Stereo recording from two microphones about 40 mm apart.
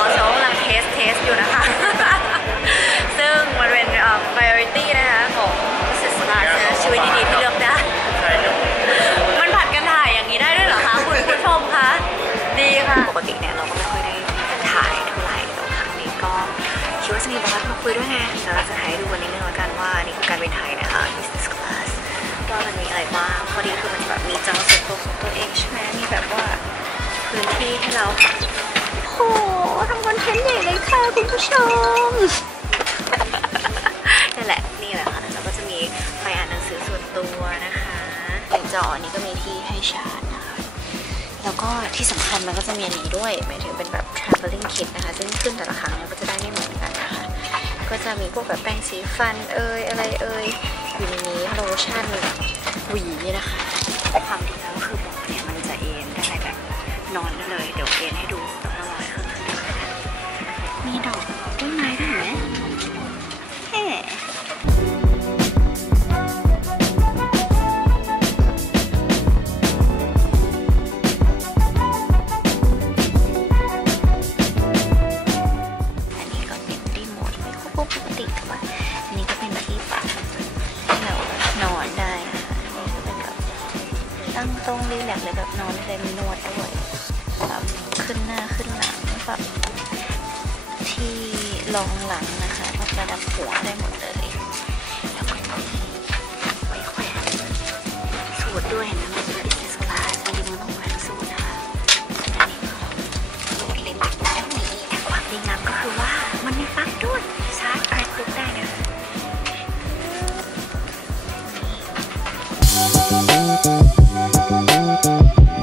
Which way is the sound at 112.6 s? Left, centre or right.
Centre.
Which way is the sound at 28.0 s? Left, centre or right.
Centre.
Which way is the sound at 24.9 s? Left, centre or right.
Centre.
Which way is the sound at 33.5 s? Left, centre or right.
Centre.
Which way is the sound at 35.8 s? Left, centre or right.
Centre.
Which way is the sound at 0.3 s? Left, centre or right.
Centre.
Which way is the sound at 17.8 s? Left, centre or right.
Centre.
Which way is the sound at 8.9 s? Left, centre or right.
Centre.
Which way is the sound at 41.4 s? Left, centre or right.
Centre.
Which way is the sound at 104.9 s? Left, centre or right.
Centre.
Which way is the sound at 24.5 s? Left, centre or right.
Centre.